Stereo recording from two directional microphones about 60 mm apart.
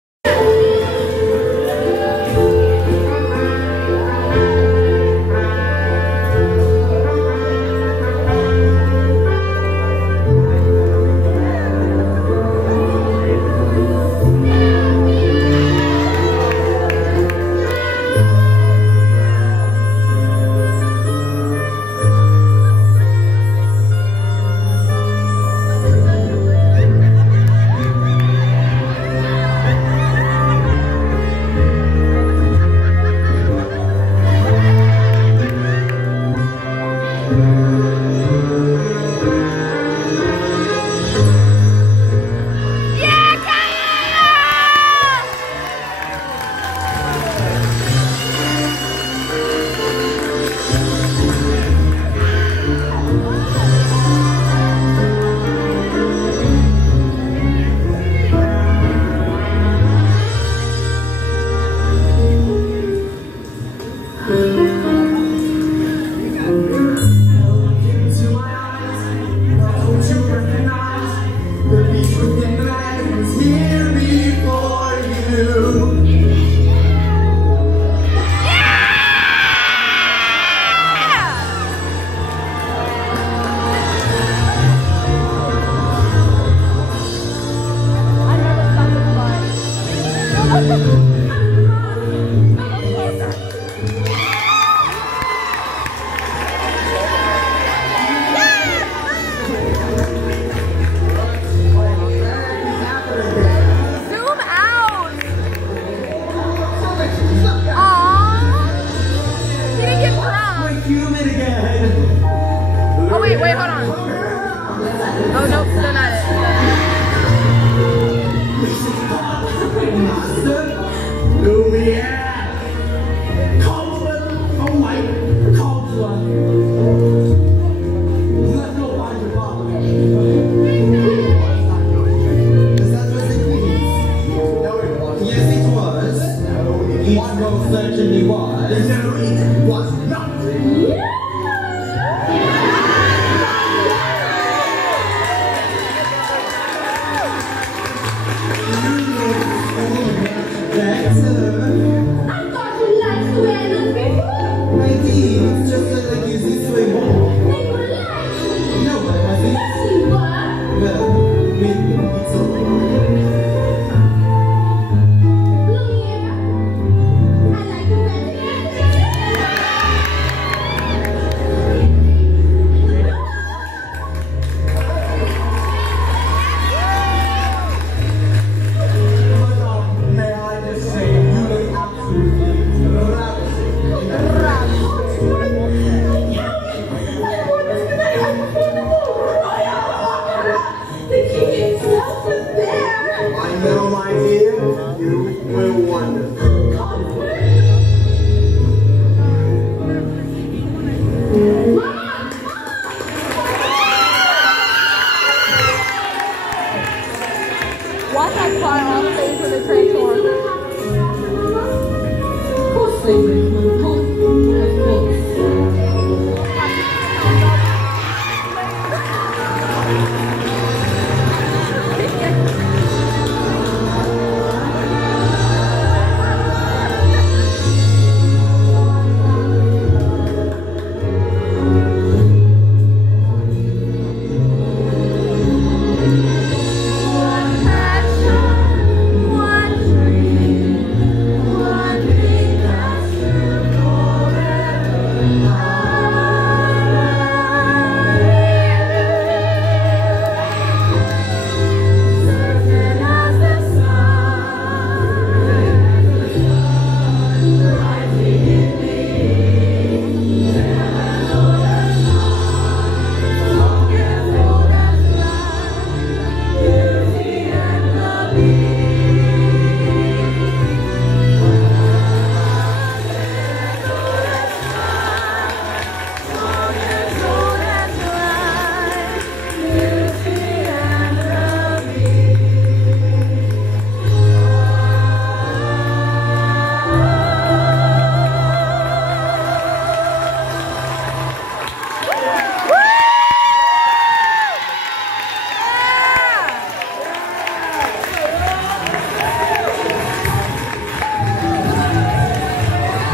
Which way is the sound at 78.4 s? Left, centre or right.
Right.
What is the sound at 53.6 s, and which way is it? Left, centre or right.
Music, left.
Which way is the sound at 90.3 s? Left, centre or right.
Left.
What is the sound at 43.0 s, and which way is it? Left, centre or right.
Music, right.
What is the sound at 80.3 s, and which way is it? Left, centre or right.
Cat, centre.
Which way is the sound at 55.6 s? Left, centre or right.
Left.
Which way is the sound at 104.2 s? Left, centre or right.
Right.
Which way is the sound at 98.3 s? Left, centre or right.
Left.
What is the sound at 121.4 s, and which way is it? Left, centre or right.
Music, left.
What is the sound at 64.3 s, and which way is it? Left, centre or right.
Music, left.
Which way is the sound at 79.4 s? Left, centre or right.
Centre.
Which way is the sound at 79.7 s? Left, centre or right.
Centre.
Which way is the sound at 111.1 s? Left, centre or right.
Left.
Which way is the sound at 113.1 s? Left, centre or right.
Right.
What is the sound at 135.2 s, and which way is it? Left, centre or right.
Music, centre.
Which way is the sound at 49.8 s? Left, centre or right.
Left.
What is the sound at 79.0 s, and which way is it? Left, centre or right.
Screaming, right.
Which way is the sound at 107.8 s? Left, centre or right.
Right.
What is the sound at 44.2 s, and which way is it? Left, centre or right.
Cat, right.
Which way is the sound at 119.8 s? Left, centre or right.
Left.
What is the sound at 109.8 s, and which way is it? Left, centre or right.
Music, right.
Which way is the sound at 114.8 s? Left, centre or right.
Left.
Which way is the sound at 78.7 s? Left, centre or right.
Centre.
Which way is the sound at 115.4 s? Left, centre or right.
Left.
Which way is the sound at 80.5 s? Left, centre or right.
Right.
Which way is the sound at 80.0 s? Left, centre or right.
Right.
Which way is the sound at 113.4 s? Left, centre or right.
Centre.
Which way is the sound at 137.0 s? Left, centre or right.
Left.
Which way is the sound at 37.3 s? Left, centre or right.
Left.